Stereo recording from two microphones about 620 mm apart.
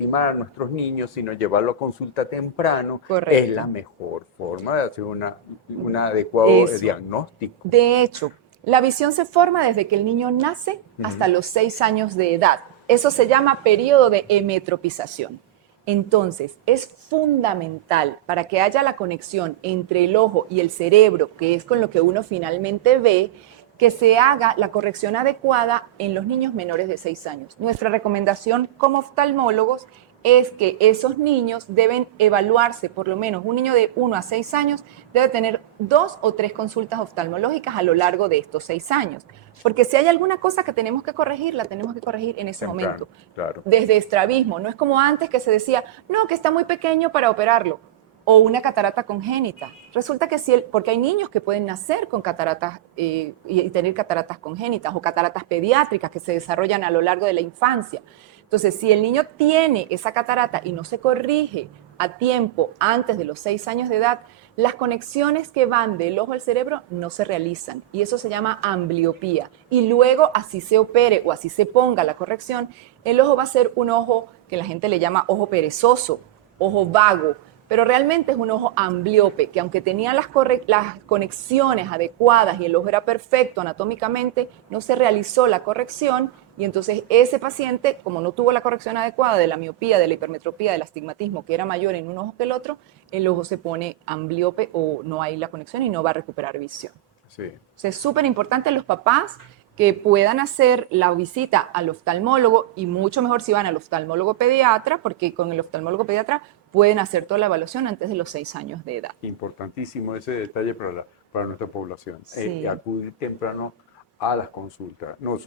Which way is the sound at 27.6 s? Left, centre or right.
Right.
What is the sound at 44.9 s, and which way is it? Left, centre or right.
A woman's voice, right.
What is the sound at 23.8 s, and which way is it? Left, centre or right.
Speech, right.